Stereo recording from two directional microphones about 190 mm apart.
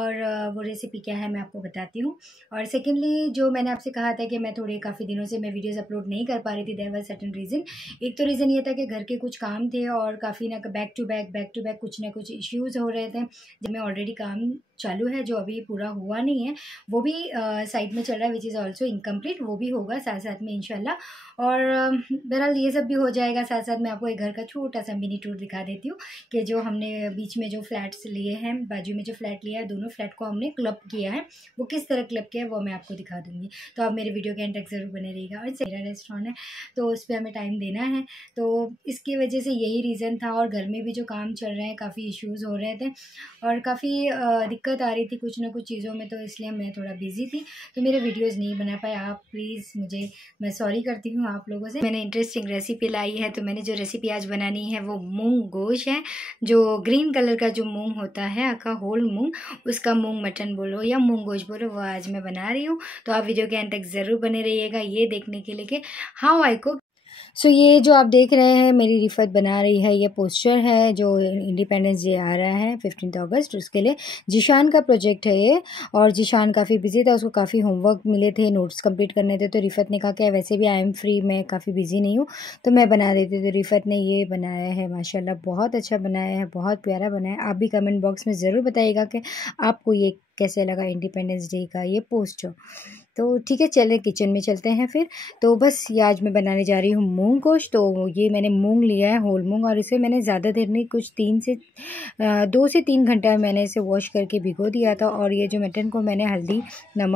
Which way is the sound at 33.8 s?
Centre (ahead or behind).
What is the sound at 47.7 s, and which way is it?
Speech, centre (ahead or behind).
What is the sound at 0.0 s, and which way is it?
A woman's voice, centre (ahead or behind).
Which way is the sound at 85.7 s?
20° left (ahead or behind).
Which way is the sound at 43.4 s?
Centre (ahead or behind).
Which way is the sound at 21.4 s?
Centre (ahead or behind).